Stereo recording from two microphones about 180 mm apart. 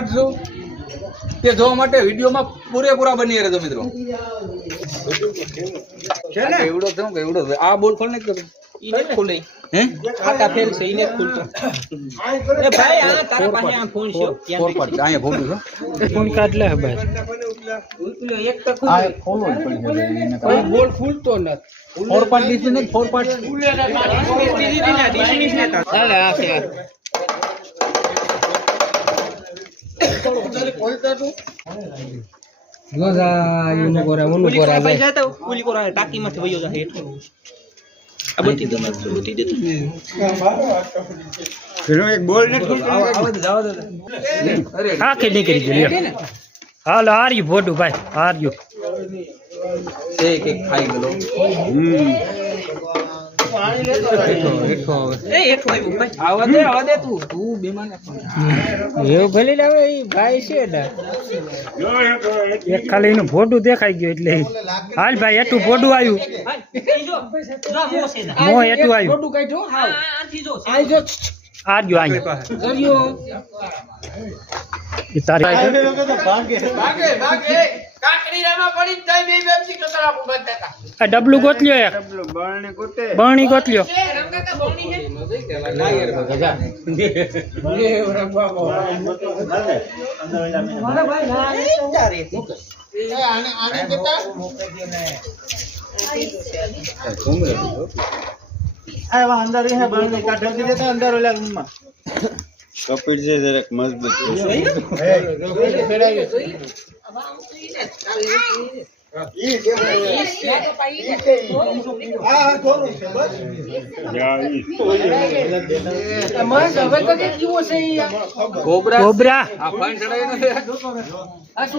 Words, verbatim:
તે જોવા માટે વિડીયોમાં પૂરેપૂરા બની રહેજો મિત્રો. છે ને એવડો તો એવડો આ બોલ ખોલ ને તો ઈને ખોલે હે ખાતા ફેર છે ઈને ખોલતો એ ભાઈ આ તારા પાસે આ ફોન છે ફોન પર આયા ફોન છે ફોન કાઢ લે ભાઈ એક તો આ ખોલો પડી એને કોઈ બોલ ખુલતો ન ફોર પાર્ટ ડીસી ને ફોર પાર્ટ ખુલે ના ડીસી ના ડીસી ને ચાલે આ છે તારે કોલતા તો ગોજા ઈને કોરા ઓનો કોરા પૈસા તો કુલી કોરા ટાકી માંથી વયો જાય હેઠો આ બધી તો મત બધી દે ફેરો એક બોલ ને આવ જાવ દે હા કે નહીં કરી દે હાલ આર્યું ફોટો ભાઈ આર્યું એક એક ખાઈ ગયો હમ હેઠો એ હેઠો આવ્યો ભાઈ આવા દે આવા દે તું તું બેમાન એવ ભલે લાવે ઈ ભાઈ છે ને એક ખાલી એનું ફોટો દેખાઈ ગયો એટલે હાલ ભાઈ એટું ફોટો આવ્યું જો જો મો છે મો એટું આવ્યું ફોટો કાઢ્યો હા આથી જો આ જો આ જો આયો કર્યો ઈ તારી ભાગે ભાગે ભાગે કાકડી રામાં પડી જાય બે બેપસી કતરા બંધ હતા આ ડબલું ગોતલ્યો એક ડબલું બરણી ગોતે બરણી ગોતલ્યો રંગા તો બરણી છે ના યાર ગજા લે રંગા હાલે અંદર વેલા મારા ભાઈ ના ચારે એ આને આને કેતા મોકે દે ને ઘૂમરે આ વા અંદર હે બરણી કાઢ દે દેતા અંદર વેલા રૂમ માં કપીર છે જરાક મજબૂત છે એ ફેરાયો ઈ કે ઈ કે આ થોડું છે બસ યા ઈ તમાર હવે તો કે જીવો છે કોબરા કોબરા આ ફાઈન ચડાય ને આ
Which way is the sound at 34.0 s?
40° left (ahead or behind).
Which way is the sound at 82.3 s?
15° right (ahead or behind).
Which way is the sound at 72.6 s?
75° left (ahead or behind).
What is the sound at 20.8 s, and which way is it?
Speech, 45° right (ahead or behind).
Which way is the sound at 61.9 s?
55° right (ahead or behind).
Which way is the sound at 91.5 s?
35° left (ahead or behind).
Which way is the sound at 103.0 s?
40° left (ahead or behind).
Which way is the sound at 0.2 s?
30° right (ahead or behind).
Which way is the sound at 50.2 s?
10° left (ahead or behind).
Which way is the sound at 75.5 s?
40° right (ahead or behind).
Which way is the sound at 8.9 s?
30° right (ahead or behind).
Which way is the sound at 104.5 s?
60° left (ahead or behind).